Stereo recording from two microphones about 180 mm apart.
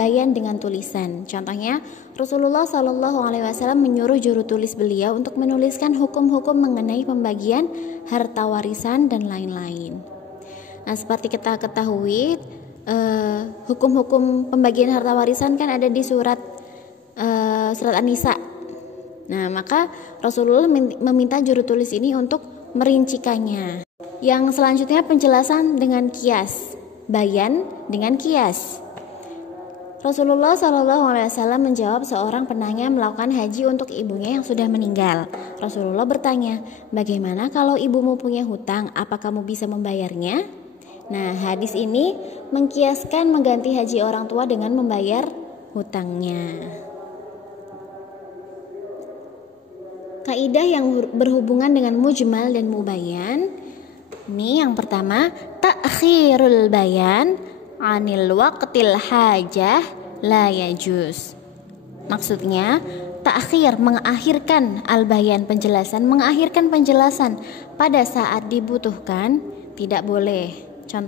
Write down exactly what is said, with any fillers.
dengan tulisan. Contohnya, Rasulullah shallallahu alaihi wasallam menyuruh juru tulis beliau untuk menuliskan hukum-hukum mengenai pembagian harta warisan dan lain-lain. Nah, seperti kita ketahui, eh, hukum-hukum pembagian harta warisan kan ada di surat eh, surat An-Nisa. Nah, maka Rasulullah meminta juru tulis ini untuk merincikannya. Yang selanjutnya penjelasan dengan kias, bayan dengan kias. Rasulullah shallallahu alaihi wasallam menjawab seorang penanya melakukan haji untuk ibunya yang sudah meninggal. Rasulullah bertanya, bagaimana kalau ibumu punya hutang, apa kamu bisa membayarnya? Nah, hadis ini mengkiaskan mengganti haji orang tua dengan membayar hutangnya. Kaidah yang berhubungan dengan mujmal dan mubayyan. Ini yang pertama, ta'khirul bayan anil waqtil hajah la yajuz. Maksudnya, ta'khir mengakhirkan al-bayan penjelasan, mengakhirkan penjelasan pada saat dibutuhkan tidak boleh.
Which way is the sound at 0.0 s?
45° left (ahead or behind).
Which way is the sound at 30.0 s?
40° left (ahead or behind).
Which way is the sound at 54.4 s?
65° left (ahead or behind).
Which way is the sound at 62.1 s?
70° left (ahead or behind).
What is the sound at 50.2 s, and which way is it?
A woman's voice, 40° left (ahead or behind).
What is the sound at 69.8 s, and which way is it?
A woman's voice, 55° left (ahead or behind).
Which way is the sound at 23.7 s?
50° left (ahead or behind).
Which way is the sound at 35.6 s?
40° left (ahead or behind).